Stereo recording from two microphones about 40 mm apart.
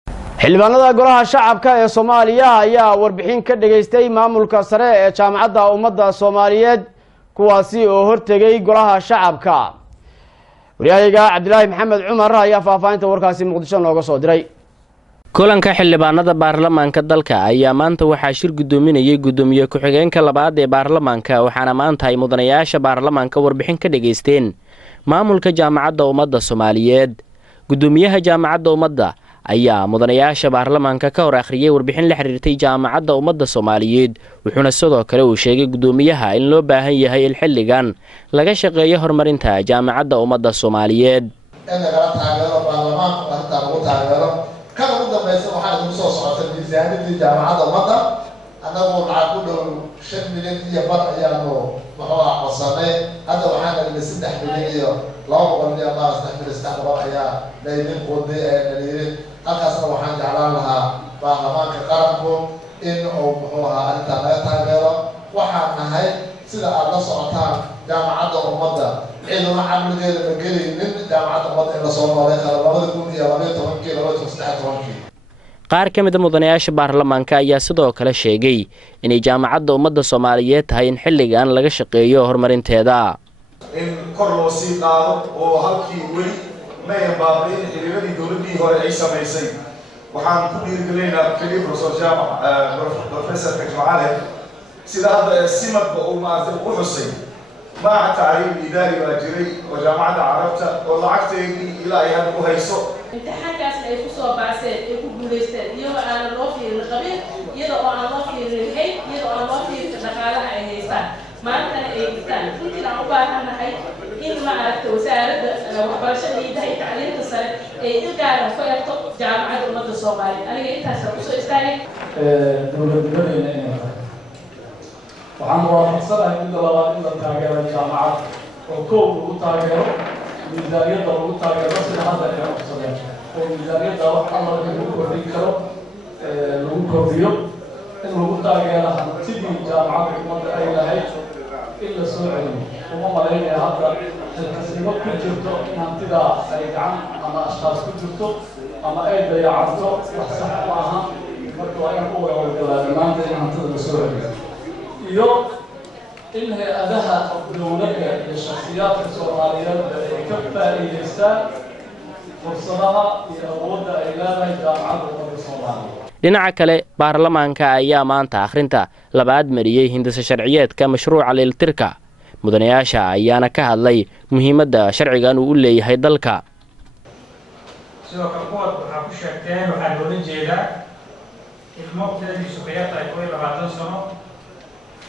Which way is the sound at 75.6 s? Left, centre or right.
Right.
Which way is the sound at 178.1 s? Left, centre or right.
Centre.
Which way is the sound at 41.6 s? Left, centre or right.
Centre.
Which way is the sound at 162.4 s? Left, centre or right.
Centre.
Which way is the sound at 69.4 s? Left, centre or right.
Centre.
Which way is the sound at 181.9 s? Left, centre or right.
Centre.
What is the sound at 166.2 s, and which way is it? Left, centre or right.
Speech, right.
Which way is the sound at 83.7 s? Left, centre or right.
Centre.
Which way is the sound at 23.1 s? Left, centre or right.
Right.